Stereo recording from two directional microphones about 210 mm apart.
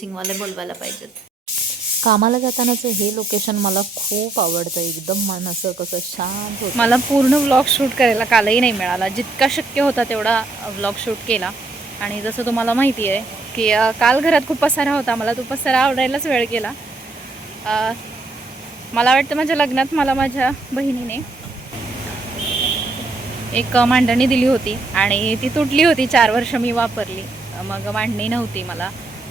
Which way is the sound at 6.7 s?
5° left (ahead or behind).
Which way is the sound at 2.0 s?
40° right (ahead or behind).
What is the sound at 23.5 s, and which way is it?
Speech, 5° left (ahead or behind).